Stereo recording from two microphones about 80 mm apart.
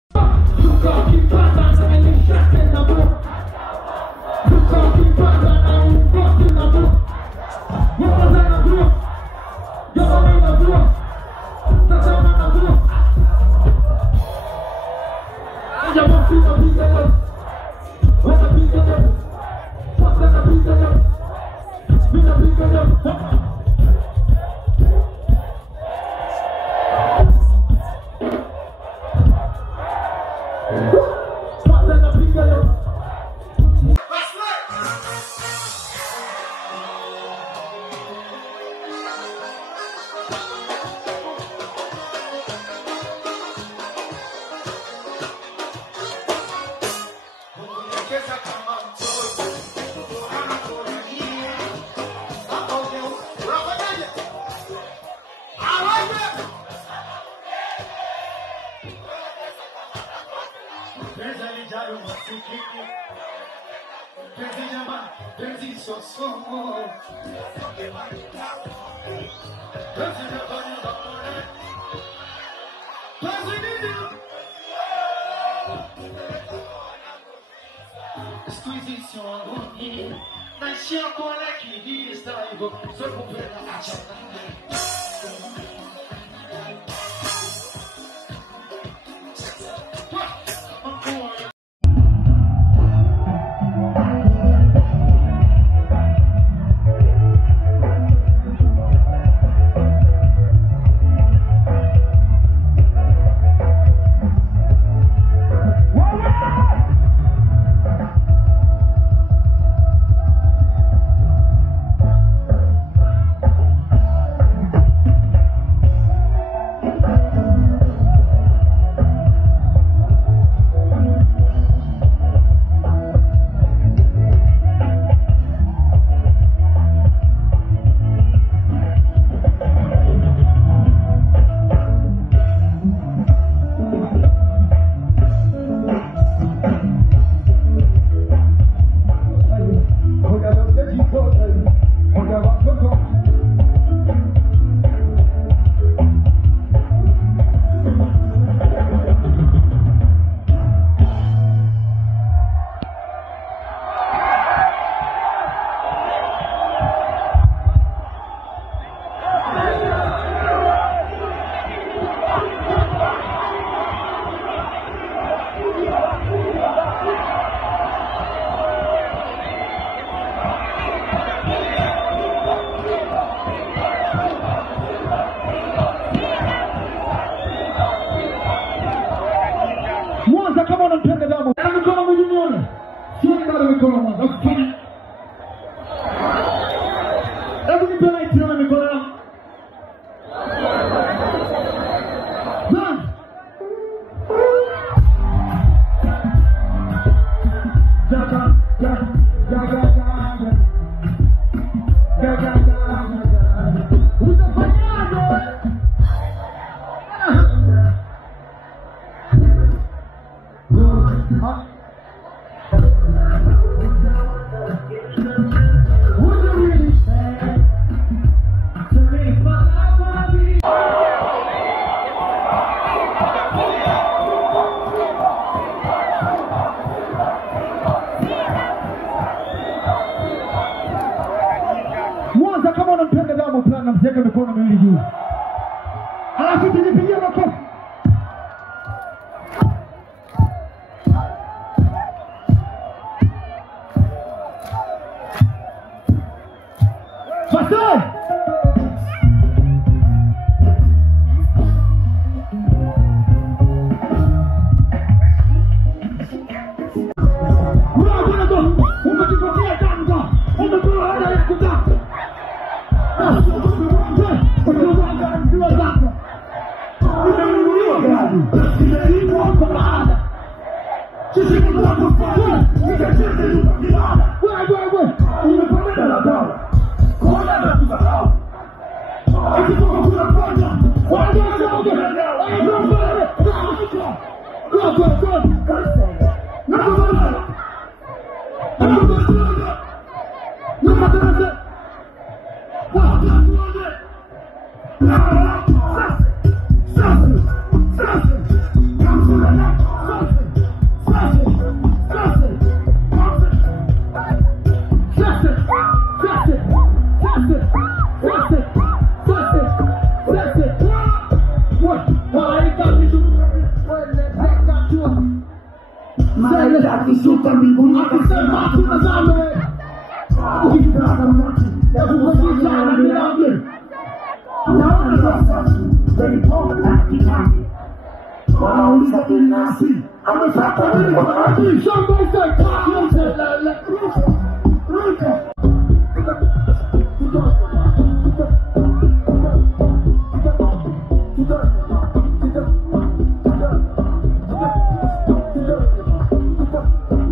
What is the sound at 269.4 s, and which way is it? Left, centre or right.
Music, centre.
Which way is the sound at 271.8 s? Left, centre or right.
Left.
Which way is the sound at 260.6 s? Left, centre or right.
Centre.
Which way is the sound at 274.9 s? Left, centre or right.
Centre.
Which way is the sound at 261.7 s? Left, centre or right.
Centre.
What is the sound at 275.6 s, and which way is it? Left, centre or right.
Music, left.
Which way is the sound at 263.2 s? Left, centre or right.
Centre.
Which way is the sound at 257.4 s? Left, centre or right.
Left.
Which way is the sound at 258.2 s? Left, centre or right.
Centre.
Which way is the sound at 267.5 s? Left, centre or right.
Centre.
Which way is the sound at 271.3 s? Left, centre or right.
Centre.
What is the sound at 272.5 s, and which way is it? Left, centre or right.
Music, left.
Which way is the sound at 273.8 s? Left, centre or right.
Left.